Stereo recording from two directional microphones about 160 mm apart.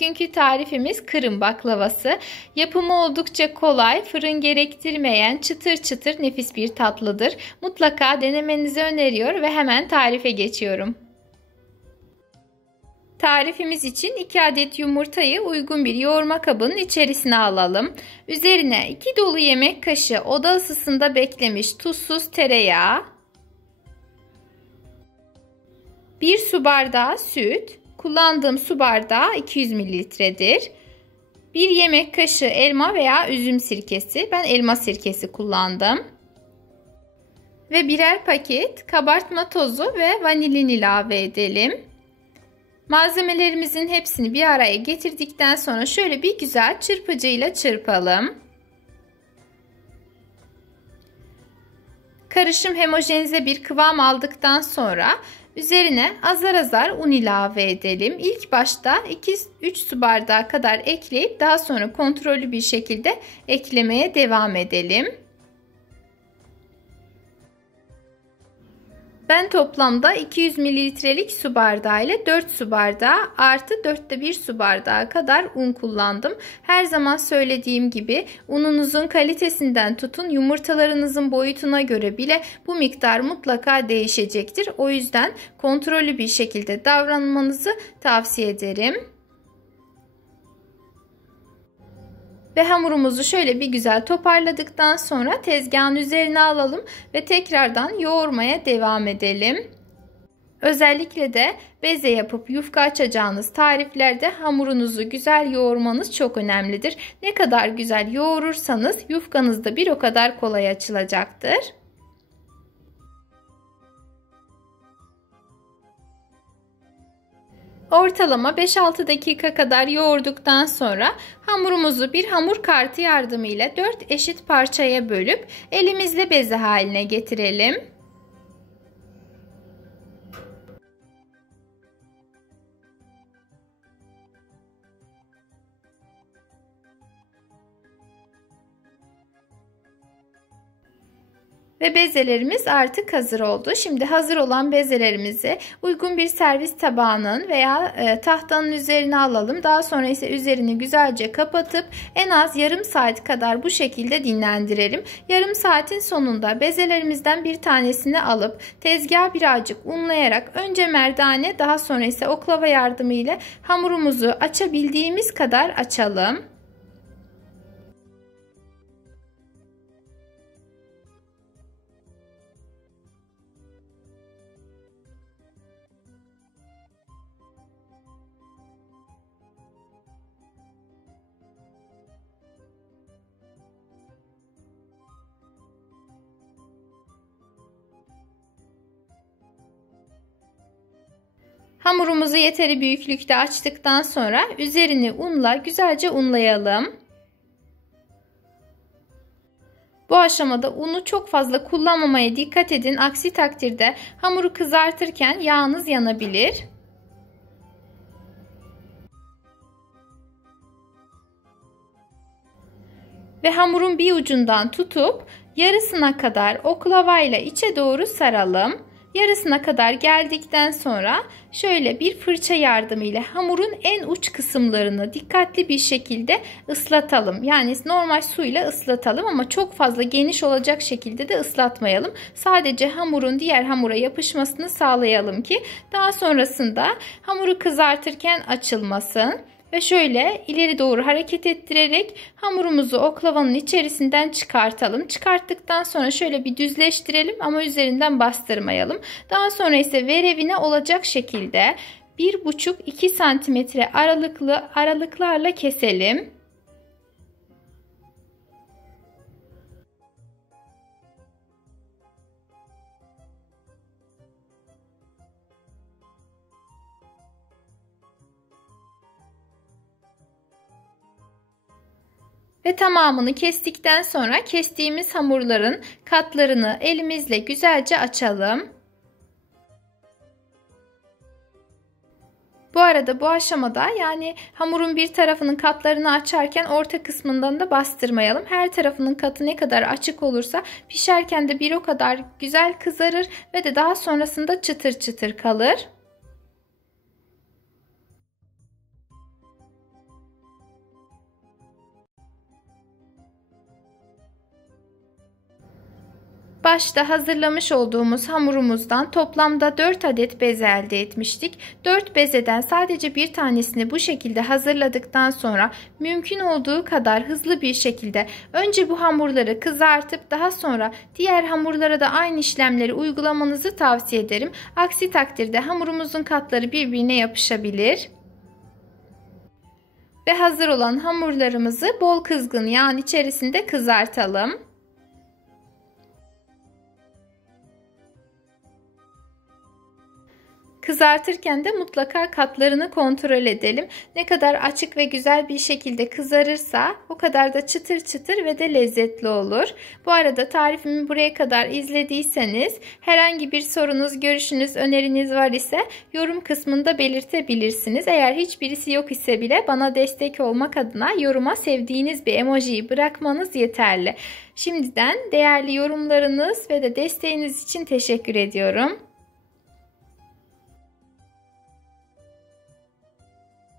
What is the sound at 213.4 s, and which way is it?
A woman's voice, 15° left (ahead or behind).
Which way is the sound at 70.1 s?
15° left (ahead or behind).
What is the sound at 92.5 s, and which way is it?
A woman's voice, 15° left (ahead or behind).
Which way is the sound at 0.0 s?
Centre (ahead or behind).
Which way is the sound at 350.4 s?
10° left (ahead or behind).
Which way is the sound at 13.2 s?
10° left (ahead or behind).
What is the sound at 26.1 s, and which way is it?
Speech, 10° left (ahead or behind).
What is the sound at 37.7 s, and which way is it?
A woman's voice, 15° left (ahead or behind).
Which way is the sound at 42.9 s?
20° left (ahead or behind).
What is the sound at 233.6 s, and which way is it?
A woman's voice, 10° left (ahead or behind).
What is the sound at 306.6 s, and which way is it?
Speech, 10° left (ahead or behind).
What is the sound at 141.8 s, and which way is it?
A woman's voice, 15° left (ahead or behind).